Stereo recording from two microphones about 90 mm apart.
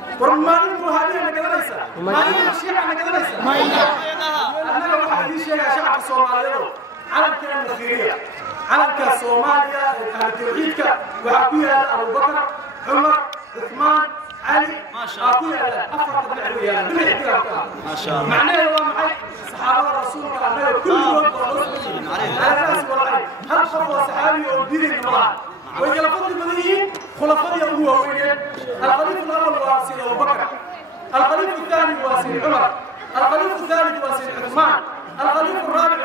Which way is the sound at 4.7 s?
35° left (ahead or behind).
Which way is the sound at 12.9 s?
35° left (ahead or behind).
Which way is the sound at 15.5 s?
35° left (ahead or behind).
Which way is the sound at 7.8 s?
35° left (ahead or behind).